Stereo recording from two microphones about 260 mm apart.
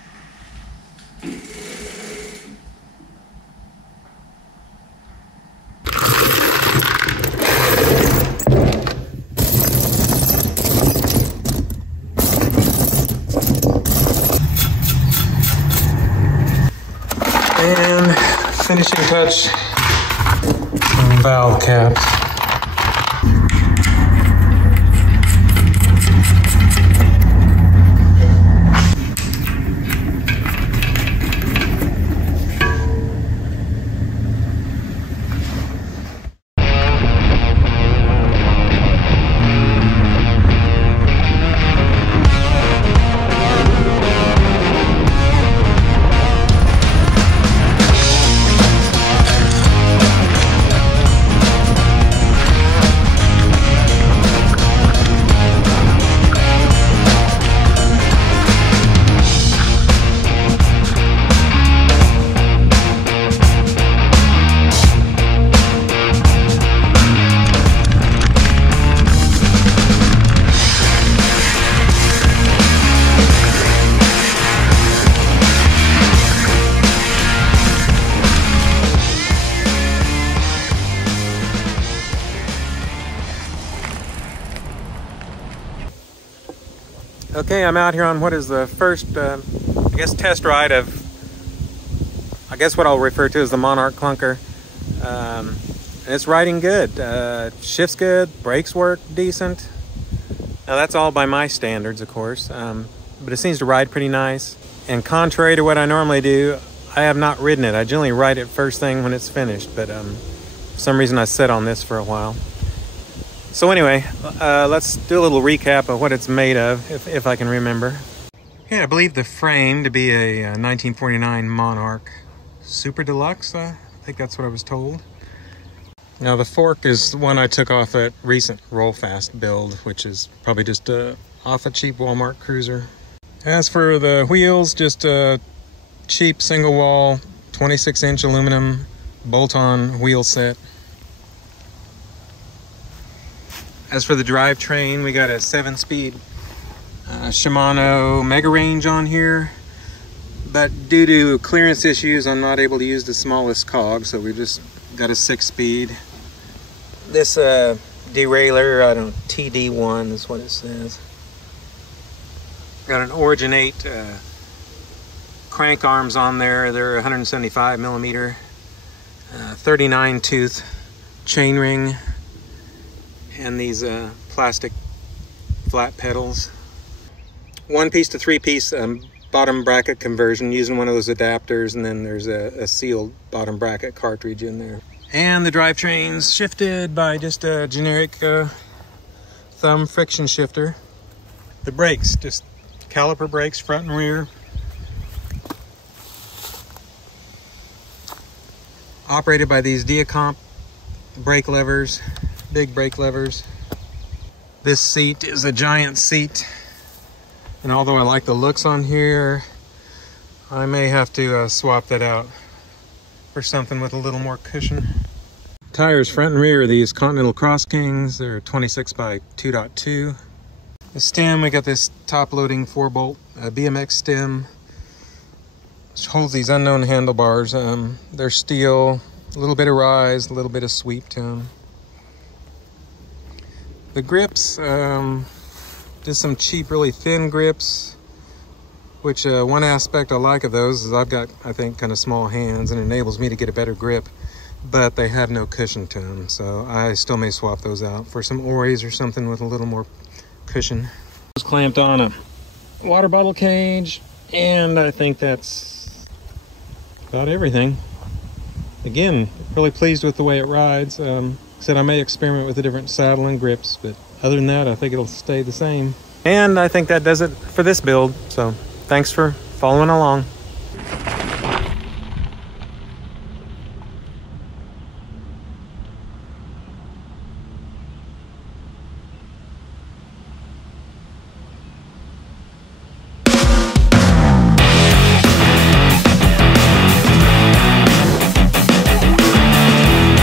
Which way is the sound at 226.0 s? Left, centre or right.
Centre.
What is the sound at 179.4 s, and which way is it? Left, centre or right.
Speech, centre.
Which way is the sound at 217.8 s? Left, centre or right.
Centre.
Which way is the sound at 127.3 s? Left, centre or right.
Centre.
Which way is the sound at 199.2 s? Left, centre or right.
Centre.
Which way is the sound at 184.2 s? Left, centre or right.
Centre.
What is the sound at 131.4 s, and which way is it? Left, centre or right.
Speech, centre.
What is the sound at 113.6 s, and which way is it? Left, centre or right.
Speech, centre.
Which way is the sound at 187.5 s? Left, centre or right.
Centre.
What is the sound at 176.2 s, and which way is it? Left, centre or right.
Speech, centre.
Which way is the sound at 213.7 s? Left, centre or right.
Left.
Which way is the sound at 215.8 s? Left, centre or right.
Centre.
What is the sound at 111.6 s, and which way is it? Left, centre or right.
Speech, centre.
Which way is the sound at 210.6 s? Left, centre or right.
Centre.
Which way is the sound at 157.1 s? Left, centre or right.
Centre.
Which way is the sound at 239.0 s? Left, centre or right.
Centre.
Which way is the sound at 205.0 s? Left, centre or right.
Centre.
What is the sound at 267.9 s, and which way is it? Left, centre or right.
Speech, centre.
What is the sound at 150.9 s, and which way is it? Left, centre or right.
Speech, centre.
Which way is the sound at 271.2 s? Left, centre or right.
Centre.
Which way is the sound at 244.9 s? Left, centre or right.
Centre.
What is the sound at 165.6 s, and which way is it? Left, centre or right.
Speech, centre.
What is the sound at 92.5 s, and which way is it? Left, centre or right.
Speech, centre.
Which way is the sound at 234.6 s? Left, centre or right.
Centre.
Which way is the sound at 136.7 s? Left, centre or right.
Centre.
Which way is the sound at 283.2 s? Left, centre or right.
Centre.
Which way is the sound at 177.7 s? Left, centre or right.
Centre.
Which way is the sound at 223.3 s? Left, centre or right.
Centre.